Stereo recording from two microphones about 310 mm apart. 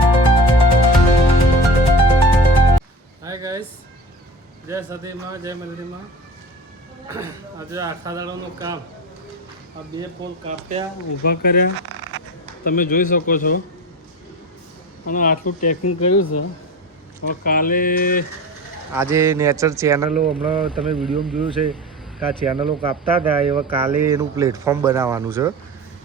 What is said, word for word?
Hi guys, જય સતીમાં, જય મેલડીમાં. આજે આખા દાડાનું કામ, આ બે પોલ કાપ્યા, ઊભા કર્યા, તમે જોઈ શકો છો. અને આટલું ટેકિંગ કર્યું છે. હવે કાલે આજે નેચર ચેનલો હમણાં તમે વિડીયોમાં જોયું છે કે આ ચેનલો કાપતા હતા, એવા કાલે એનું પ્લેટફોર્મ બનાવવાનું છે.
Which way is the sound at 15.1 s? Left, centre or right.
Left.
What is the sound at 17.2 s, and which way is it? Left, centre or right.
Speech, left.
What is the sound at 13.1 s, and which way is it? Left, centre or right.
Speech, left.